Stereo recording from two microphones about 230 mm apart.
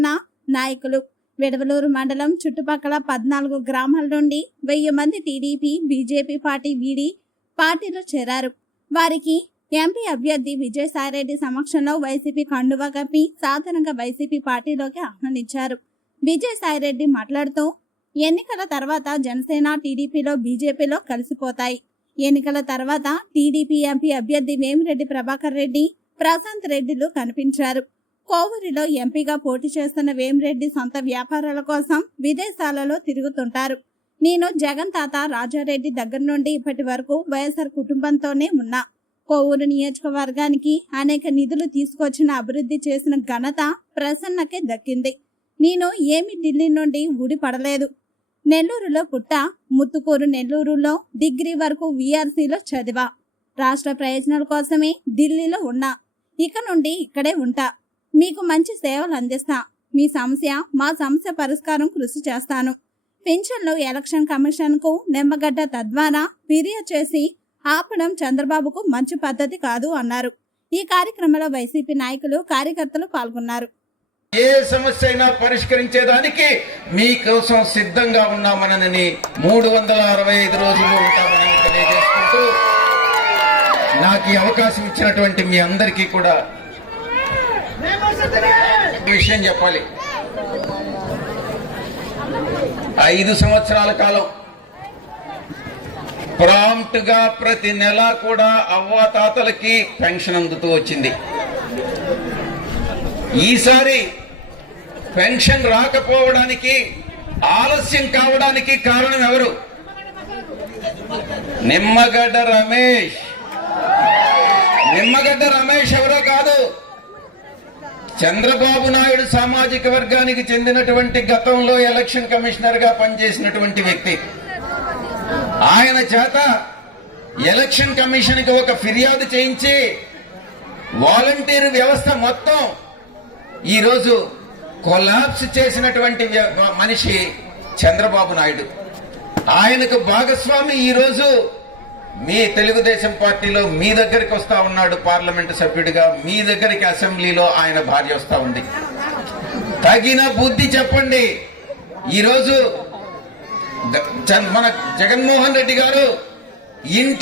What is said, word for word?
నాయకులు. విడవలూరు మండలం చుట్టుపక్కల పద్నాలుగు గ్రామాల నుండి వెయ్యి మంది టీడీపీ బీజేపీ పార్టీ వీడి పార్టీలో చేరారు. వారికి ఎంపీ అభ్యర్థి విజయసాయిరెడ్డి సమక్షంలో వైసీపీ కండువా కప్పి సాధారణంగా వైసీపీ పార్టీలోకి ఆహ్వానించారు. విజయసాయిరెడ్డి మాట్లాడుతూ ఎన్నికల తర్వాత జనసేన టీడీపీలో బీజేపీలో కలిసిపోతాయి. ఎన్నికల తర్వాత టీడీపీ ఎంపీ అభ్యర్థి వేమిరెడ్డి ప్రభాకర్ రెడ్డి, ప్రశాంత్ రెడ్డిలు కనిపించారు. కోవూరులో ఎంపీగా పోటీ చేస్తున్న వేమిరెడ్డి సొంత వ్యాపారాల కోసం విదేశాలలో తిరుగుతుంటారు. నేను జగన్ తాత రాజారెడ్డి దగ్గర నుండి ఇప్పటి వరకు వైఎస్ఆర్ కుటుంబంతోనే ఉన్నా. కోవూరు నియోజకవర్గానికి అనేక నిధులు తీసుకొచ్చిన అభివృద్ధి చేసిన ఘనత ప్రసన్నకే దక్కింది. నేను ఏమి ఢిల్లీ నుండి ఊడిపడలేదు. నెల్లూరులో పుట్ట, ముత్తుకూరు నెల్లూరులో డిగ్రీ వరకు వీఆర్సీలో చదివా. రాష్ట్ర ప్రయోజనాల కోసమే ఢిల్లీలో ఉన్నా. ఇక నుండి ఇక్కడే ఉంటా. మీకు మంచి సేవలు అందిస్తా. మీ సమస్య మా సమస్య పరిష్కారం కృషి చేస్తాను. పింఛన్లు ఎలక్షన్ కమిషన్ కు నిమ్మగడ్డ తద్వారా ఫిర్యాదు చేసి ఆపడం చంద్రబాబుకు మంచి పద్ధతి కాదు అన్నారు. ఈ కార్యక్రమంలో వైసీపీ నాయకులు, కార్యకర్తలు పాల్గొన్నారు. ఏ సమస్య అయినా పరిష్కరించేదానికి మీకోసం సిద్ధంగా ఉన్నామనని మూడు వందల అరవై ఐదు రోజులు ఉంటామని తెలియజేసుకుంటూ నాకు ఈ అవకాశం ఇచ్చినటువంటి మీ అందరికీ కూడా విషయం చెప్పాలి. ఐదు సంవత్సరాల కాలం ప్రాంప్ట్ గా ప్రతి నెల కూడా అవ్వాతాతలకి పెన్షన్ అందుతూ వచ్చింది. ఈసారి పెన్షన్ రాకపోవడానికి, ఆలస్యం కావడానికి కారణం ఎవరు? నిమ్మగడ్డ రమేష్. నిమ్మగడ్డ రమేష్ ఎవరో కాదు, చంద్రబాబు నాయుడు సామాజిక వర్గానికి చెందినటువంటి గతంలో ఎలక్షన్ కమిషనర్ గా పనిచేసినటువంటి వ్యక్తి. ఆయన చేత ఎలక్షన్ కమిషన్ కి ఒక ఫిర్యాదు చేయించి వాలంటీర్ వ్యవస్థ మొత్తం ఈరోజు కొలాప్స్ చేసినటువంటి మనిషి చంద్రబాబు నాయుడు. ఆయనకు భాగస్వామి ఈరోజు మీ తెలుగుదేశం పార్టీలో మీ దగ్గరికి వస్తా ఉన్నాడు. పార్లమెంటు సభ్యుడిగా మీ దగ్గరికి అసెంబ్లీలో ఆయన భార్య వస్తా ఉంది. తగిన బుద్ధి చెప్పండి. ఈరోజు మన జగన్మోహన్ రెడ్డి గారు ఇంటి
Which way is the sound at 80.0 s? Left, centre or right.
Right.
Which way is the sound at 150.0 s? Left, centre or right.
Right.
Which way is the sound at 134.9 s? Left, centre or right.
Right.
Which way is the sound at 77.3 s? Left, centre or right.
Right.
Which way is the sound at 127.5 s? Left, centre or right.
Right.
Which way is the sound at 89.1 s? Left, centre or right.
Right.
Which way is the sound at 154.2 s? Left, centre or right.
Right.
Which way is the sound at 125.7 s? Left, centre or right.
Right.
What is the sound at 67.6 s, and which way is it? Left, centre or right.
A woman's voice, centre.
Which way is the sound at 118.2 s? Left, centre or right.
Right.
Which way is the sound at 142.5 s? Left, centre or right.
Right.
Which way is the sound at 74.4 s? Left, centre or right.
Right.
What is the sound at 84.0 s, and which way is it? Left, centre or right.
A man's voice, right.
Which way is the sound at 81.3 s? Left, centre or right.
Left.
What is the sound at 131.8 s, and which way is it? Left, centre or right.
A man's voice, right.